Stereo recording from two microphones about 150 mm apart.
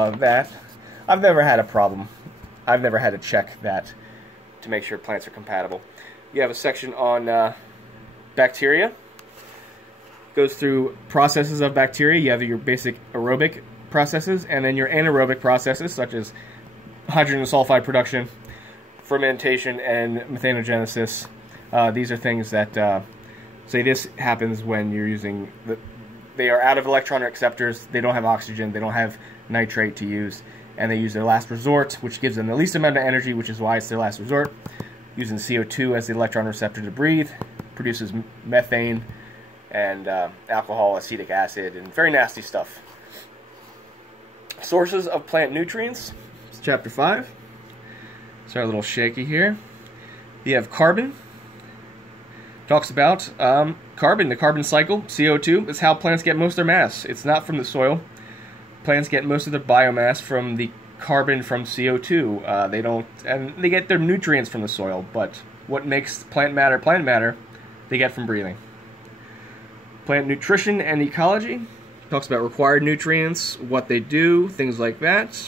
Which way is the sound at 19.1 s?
15° right (ahead or behind).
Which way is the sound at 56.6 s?
15° right (ahead or behind).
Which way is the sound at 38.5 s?
15° right (ahead or behind).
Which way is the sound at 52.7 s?
15° right (ahead or behind).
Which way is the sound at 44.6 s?
15° right (ahead or behind).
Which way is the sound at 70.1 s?
10° right (ahead or behind).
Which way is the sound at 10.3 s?
15° right (ahead or behind).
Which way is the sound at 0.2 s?
20° right (ahead or behind).